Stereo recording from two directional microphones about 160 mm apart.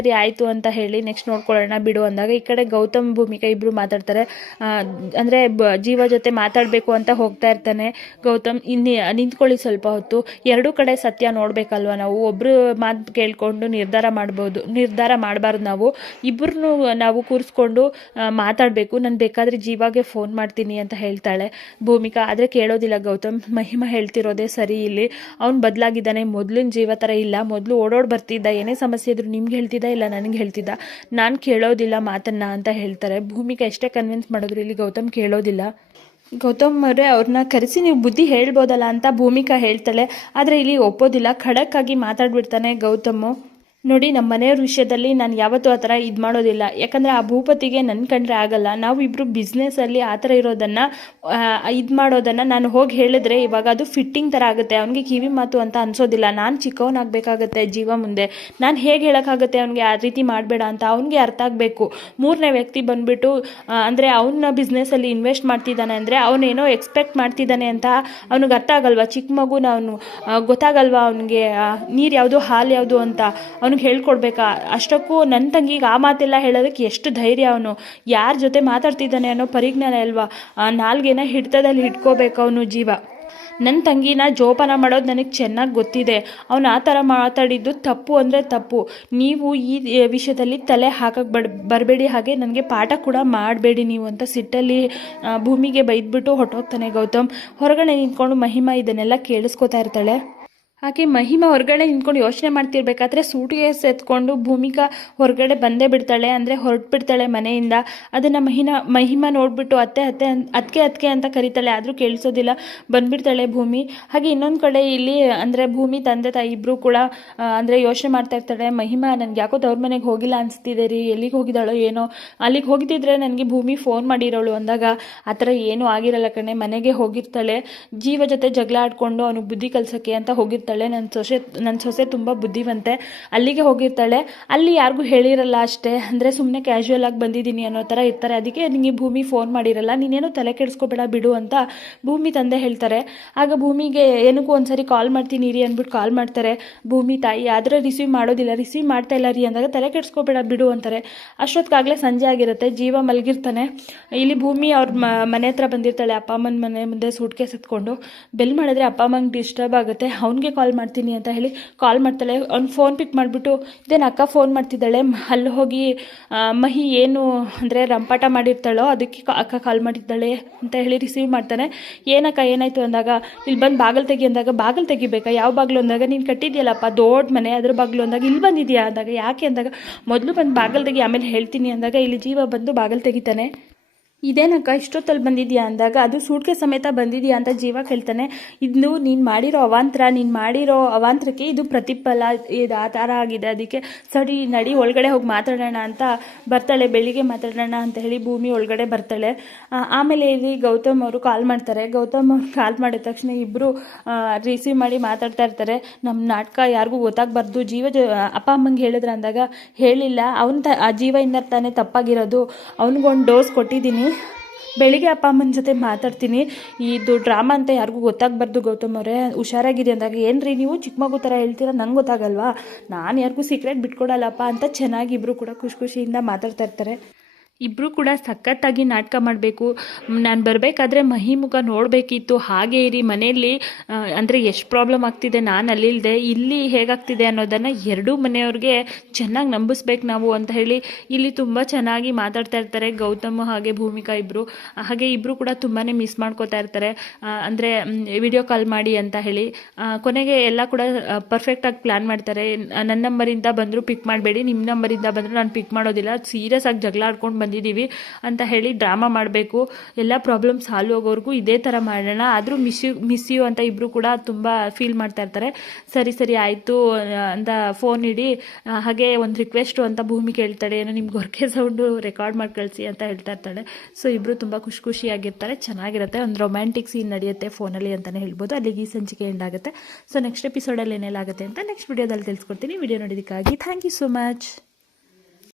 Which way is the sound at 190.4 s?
10° left (ahead or behind).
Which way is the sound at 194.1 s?
10° left (ahead or behind).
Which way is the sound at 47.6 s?
5° left (ahead or behind).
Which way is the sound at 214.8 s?
15° left (ahead or behind).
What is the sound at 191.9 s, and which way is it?
A woman's voice, 5° left (ahead or behind).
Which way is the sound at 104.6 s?
20° left (ahead or behind).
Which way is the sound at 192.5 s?
20° left (ahead or behind).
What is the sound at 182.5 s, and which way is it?
A woman's voice, 5° left (ahead or behind).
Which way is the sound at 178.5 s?
10° right (ahead or behind).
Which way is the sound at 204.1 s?
5° right (ahead or behind).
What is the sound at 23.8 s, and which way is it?
A woman's voice, 5° left (ahead or behind).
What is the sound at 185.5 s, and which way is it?
A woman's voice, 15° left (ahead or behind).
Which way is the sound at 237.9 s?
10° left (ahead or behind).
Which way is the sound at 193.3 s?
Centre (ahead or behind).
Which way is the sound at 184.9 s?
5° left (ahead or behind).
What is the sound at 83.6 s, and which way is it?
A woman's voice, 20° left (ahead or behind).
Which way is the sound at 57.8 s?
Centre (ahead or behind).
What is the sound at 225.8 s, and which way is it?
A woman's voice, 10° left (ahead or behind).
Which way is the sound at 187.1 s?
20° left (ahead or behind).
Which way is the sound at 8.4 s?
Centre (ahead or behind).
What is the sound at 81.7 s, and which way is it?
A woman's voice, 15° left (ahead or behind).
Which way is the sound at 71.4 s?
10° left (ahead or behind).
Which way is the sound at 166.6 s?
Centre (ahead or behind).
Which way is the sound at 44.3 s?
15° left (ahead or behind).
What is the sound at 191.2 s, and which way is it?
Speech, 30° left (ahead or behind).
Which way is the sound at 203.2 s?
15° left (ahead or behind).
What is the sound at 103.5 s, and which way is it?
A woman's voice, 30° left (ahead or behind).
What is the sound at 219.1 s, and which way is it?
A woman's voice, centre (ahead or behind).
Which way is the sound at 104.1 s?
5° left (ahead or behind).